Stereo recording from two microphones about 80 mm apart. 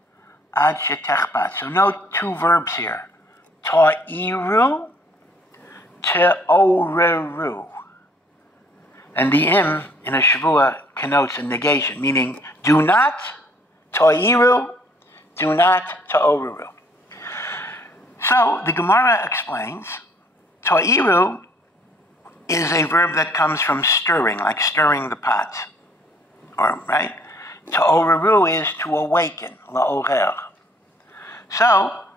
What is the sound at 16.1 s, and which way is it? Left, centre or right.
Gasp, left.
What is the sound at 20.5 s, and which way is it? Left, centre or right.
A woman's voice, left.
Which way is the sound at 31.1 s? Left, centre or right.
Left.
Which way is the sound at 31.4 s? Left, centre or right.
Left.